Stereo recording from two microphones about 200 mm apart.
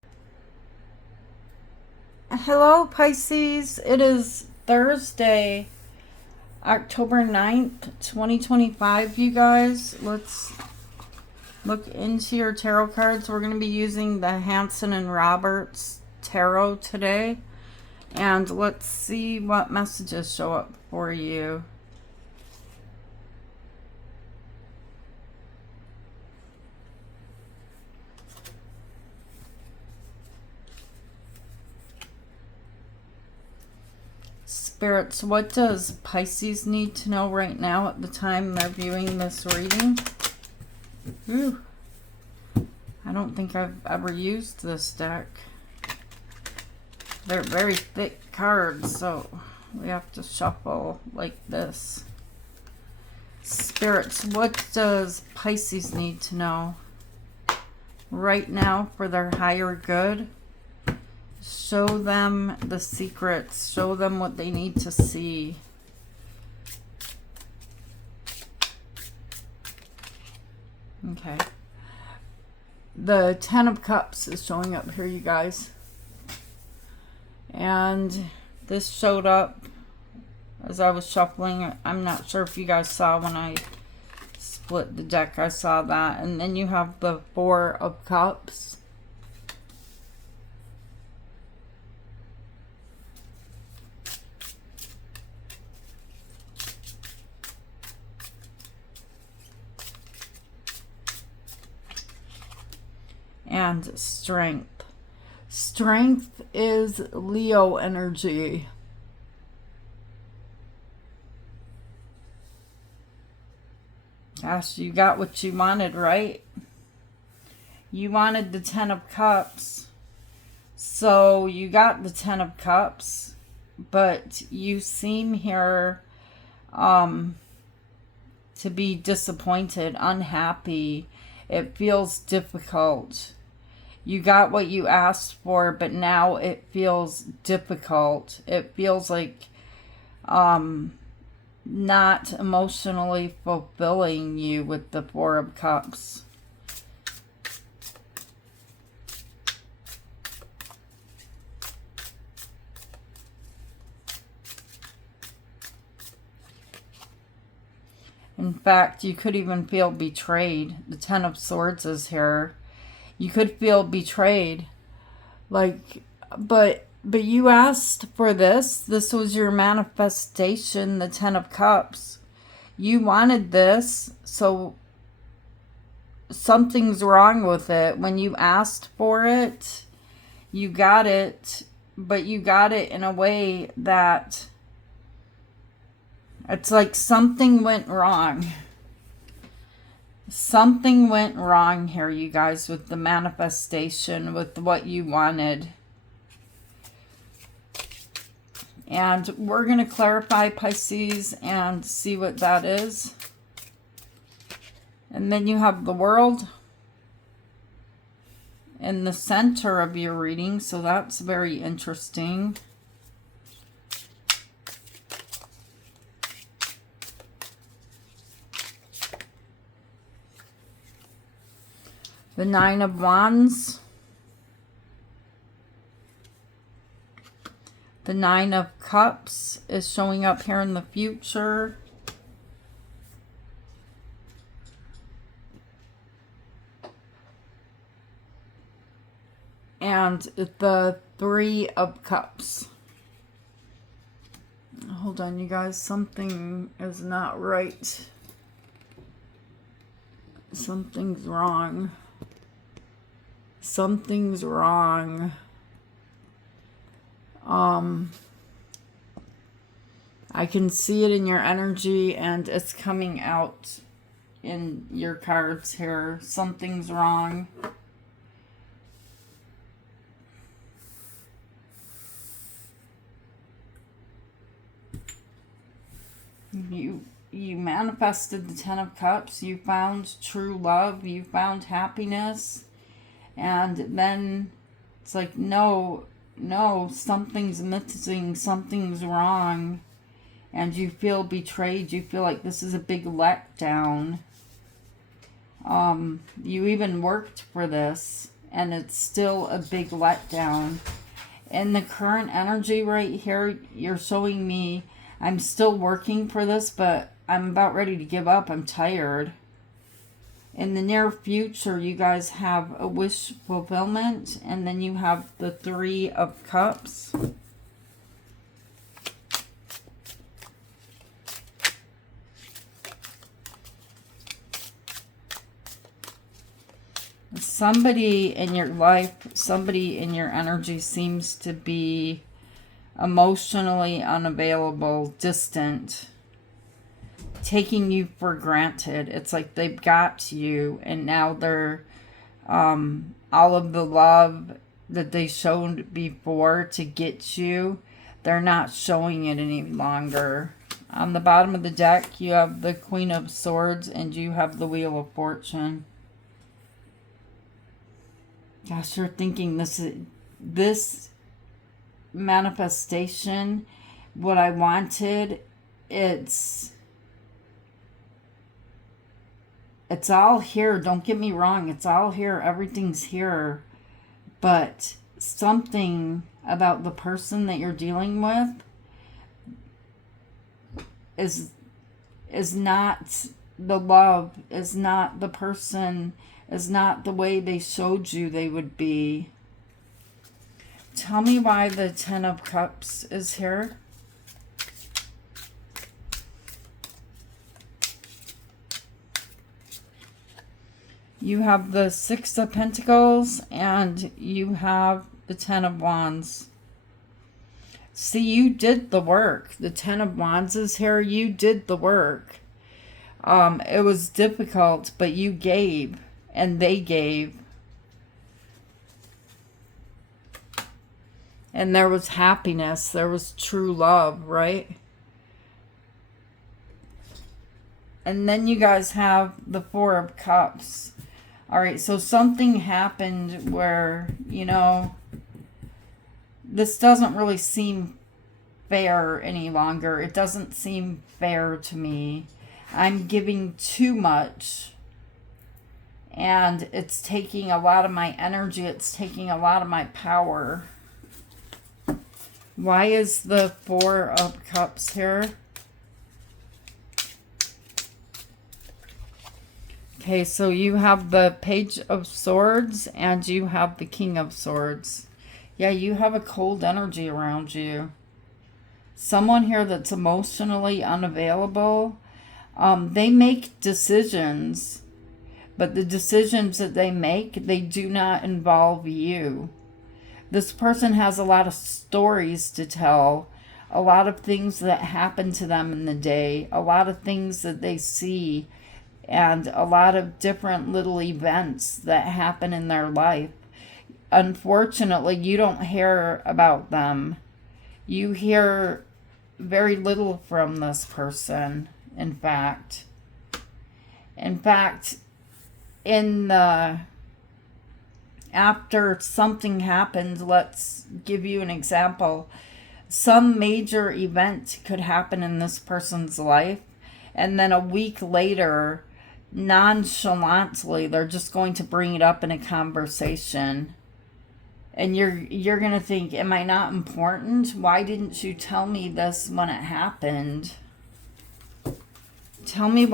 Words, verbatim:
Hello, Pisces. It is Thursday, October ninth, twenty twenty-five, you guys. Let's look into your tarot cards. We're going to be using the Hanson and Roberts Tarot today. And let's see what messages show up for you. Spirits, what does Pisces need to know right now at the time they're viewing this reading? Ooh, I don't think I've ever used this deck. They're very thick cards, so we have to shuffle like this. Spirits, what does Pisces need to know right now for their higher good? Show them the secrets. Show them what they need to see. Okay. The Ten of Cups is showing up here, you guys. And this showed up as I was shuffling. I'm not sure if you guys saw when I split the deck. I saw that. And then you have the Four of Cups. And Strength. Strength is Leo energy. Gosh, you got what you wanted, right? You wanted the Ten of Cups. So you got the Ten of Cups. But you seem here um, to be disappointed, unhappy. It feels difficult. You got what you asked for, but now it feels difficult. It feels like um, not emotionally fulfilling you with the Four of Cups. In fact, you could even feel betrayed. The Ten of Swords is here. You could feel betrayed. Like, but, but you asked for this. This was your manifestation, the Ten of Cups. You wanted this, so something's wrong with it. When you asked for it, you got it, but you got it in a way that it's like something went wrong. Something went wrong here, you guys, with the manifestation, with what you wanted. And we're going to clarify, Pisces, and see what that is. And then you have the World in the center of your reading, so that's very interesting. The Nine of Wands. The Nine of Cups is showing up here in the future. And the Three of Cups. Hold on, you guys. Something is not right. Something's wrong. Something's wrong. Um, I can see it in your energy and it's coming out in your cards here. Something's wrong. You you manifested the Ten of Cups. You found true love. You found happiness. And then it's like, no, no, something's missing. Something's wrong. And you feel betrayed. You feel like this is a big letdown. Um, you even worked for this. And it's still a big letdown. In the current energy right here, you're showing me, I'm still working for this, but I'm about ready to give up. I'm tired. In the near future, you guys have a wish fulfillment. And then you have the Three of Cups. Somebody in your life, somebody in your energy seems to be emotionally unavailable, distant, taking you for granted. It's like they've got you, and now they're um, all of the love that they showed before to get you, they're not showing it any longer. On the bottom of the deck, you have the Queen of Swords, and you have the Wheel of Fortune. Gosh, you're thinking this is this manifestation, what I wanted, it's it's all here. Don't get me wrong, it's all here, everything's here, but something about the person that you're dealing with is is not the love, is not the person, is not the way they showed you they would be. Tell me why the Ten of Cups is here. You have the Six of Pentacles and you have the Ten of Wands. See, you did the work. The Ten of Wands is here. You did the work. Um, it was difficult, but you gave and they gave. And there was happiness. There was true love, right? And then you guys have the Four of Cups. All right, so something happened where, you know, this doesn't really seem fair any longer. It doesn't seem fair to me. I'm giving too much. And it's taking a lot of my energy. It's taking a lot of my power. Why is the Four of Cups here? Okay, so you have the Page of Swords and you have the King of Swords. Yeah, you have a cold energy around you. Someone here that's emotionally unavailable. Um, they make decisions, but the decisions that they make, they do not involve you. This person has a lot of stories to tell, a lot of things that happen to them in the day, a lot of things that they see, and a lot of different little events that happen in their life. Unfortunately, you don't hear about them. You hear very little from this person, in fact. In fact, in the... after something happened, let's give you an example. Some major event could happen in this person's life, and then a week later, nonchalantly, they're just going to bring it up in a conversation. And you're you're going to think, am I not important? Why didn't you tell me this when it happened? Tell me why.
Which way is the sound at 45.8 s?
5° left (ahead or behind).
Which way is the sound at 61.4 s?
20° left (ahead or behind).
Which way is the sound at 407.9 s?
35° left (ahead or behind).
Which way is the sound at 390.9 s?
40° left (ahead or behind).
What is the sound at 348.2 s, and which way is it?
Speech, 35° left (ahead or behind).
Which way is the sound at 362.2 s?
35° left (ahead or behind).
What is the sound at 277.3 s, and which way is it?
Speech, 35° left (ahead or behind).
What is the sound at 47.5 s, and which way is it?
Speech, 15° left (ahead or behind).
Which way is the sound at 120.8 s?
30° left (ahead or behind).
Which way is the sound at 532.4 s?
35° left (ahead or behind).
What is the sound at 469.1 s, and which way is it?
A woman's voice, 35° left (ahead or behind).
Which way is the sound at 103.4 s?
25° left (ahead or behind).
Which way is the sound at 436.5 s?
40° left (ahead or behind).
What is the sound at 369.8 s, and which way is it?
Speech, 35° left (ahead or behind).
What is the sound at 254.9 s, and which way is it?
Speech, 30° left (ahead or behind).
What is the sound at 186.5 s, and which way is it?
Speech, 20° left (ahead or behind).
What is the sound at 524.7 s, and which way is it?
A woman's voice, 35° left (ahead or behind).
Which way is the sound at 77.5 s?
25° left (ahead or behind).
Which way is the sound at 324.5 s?
Centre (ahead or behind).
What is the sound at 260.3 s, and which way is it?
Speech, 25° left (ahead or behind).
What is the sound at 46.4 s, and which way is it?
Typing, 5° left (ahead or behind).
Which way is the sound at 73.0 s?
20° left (ahead or behind).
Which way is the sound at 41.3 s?
15° left (ahead or behind).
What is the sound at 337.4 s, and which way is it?
Speech, 30° left (ahead or behind).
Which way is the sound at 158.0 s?
25° left (ahead or behind).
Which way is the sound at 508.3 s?
35° left (ahead or behind).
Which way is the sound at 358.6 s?
35° left (ahead or behind).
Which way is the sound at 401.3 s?
35° left (ahead or behind).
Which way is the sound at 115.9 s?
30° left (ahead or behind).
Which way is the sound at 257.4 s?
25° left (ahead or behind).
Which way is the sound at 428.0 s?
35° left (ahead or behind).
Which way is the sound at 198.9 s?
25° left (ahead or behind).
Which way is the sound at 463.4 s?
35° left (ahead or behind).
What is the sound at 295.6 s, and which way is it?
Speech, 35° left (ahead or behind).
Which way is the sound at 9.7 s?
10° left (ahead or behind).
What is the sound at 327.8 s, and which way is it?
Speech, 35° left (ahead or behind).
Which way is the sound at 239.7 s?
30° left (ahead or behind).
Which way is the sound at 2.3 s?
15° left (ahead or behind).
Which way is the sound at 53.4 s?
Centre (ahead or behind).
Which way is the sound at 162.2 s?
25° left (ahead or behind).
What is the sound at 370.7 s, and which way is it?
Speech, 35° left (ahead or behind).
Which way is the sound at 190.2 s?
25° left (ahead or behind).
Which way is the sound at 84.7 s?
25° left (ahead or behind).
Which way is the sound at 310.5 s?
35° left (ahead or behind).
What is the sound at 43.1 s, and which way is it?
Speech, 20° left (ahead or behind).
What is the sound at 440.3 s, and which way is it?
Speech, 40° left (ahead or behind).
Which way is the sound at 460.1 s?
35° left (ahead or behind).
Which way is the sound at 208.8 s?
25° left (ahead or behind).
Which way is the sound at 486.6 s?
35° left (ahead or behind).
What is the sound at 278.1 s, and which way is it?
Speech, 35° left (ahead or behind).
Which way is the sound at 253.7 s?
30° left (ahead or behind).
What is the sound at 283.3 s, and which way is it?
Speech, 35° left (ahead or behind).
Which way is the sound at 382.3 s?
35° left (ahead or behind).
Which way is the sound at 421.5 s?
40° left (ahead or behind).